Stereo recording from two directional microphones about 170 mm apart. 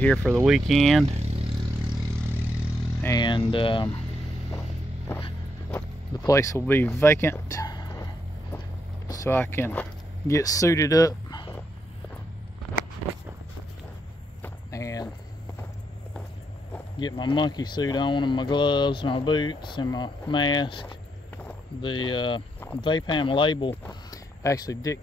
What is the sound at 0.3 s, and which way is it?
Speech, 10° right (ahead or behind).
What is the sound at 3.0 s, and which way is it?
Speech, 20° left (ahead or behind).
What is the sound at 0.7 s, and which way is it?
Speech, centre (ahead or behind).